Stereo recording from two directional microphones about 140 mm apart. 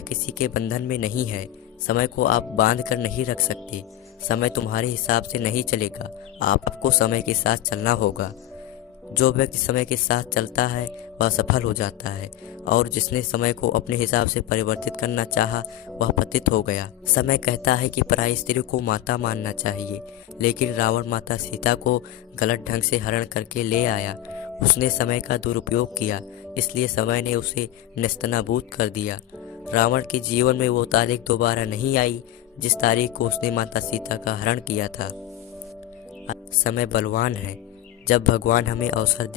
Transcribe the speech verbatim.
किसी के बंधन में नहीं है। समय को आप बांध कर नहीं रख सकते। समय तुम्हारे हिसाब से नहीं चलेगा, आपको समय के साथ चलना होगा। जो व्यक्ति समय के साथ चलता है वह सफल हो जाता है, और जिसने समय को अपने हिसाब से परिवर्तित करना चाहा वह पतित हो गया। समय कहता है कि पराई स्त्री को माता मानना चाहिए, लेकिन रावण माता सीता को गलत ढंग से हरण करके ले आया। उसने समय का दुरुपयोग किया, इसलिए समय ने उसे नेस्तनाबूद कर दिया। रावण के जीवन में वो तारीख दोबारा नहीं आई जिस तारीख को उसने माता सीता का हरण किया था। समय बलवान है। जब भगवान हमें अवसर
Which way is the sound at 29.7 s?
90° left.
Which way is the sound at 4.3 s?
90° left.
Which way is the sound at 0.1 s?
90° left.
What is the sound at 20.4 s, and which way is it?
Speech, 90° left.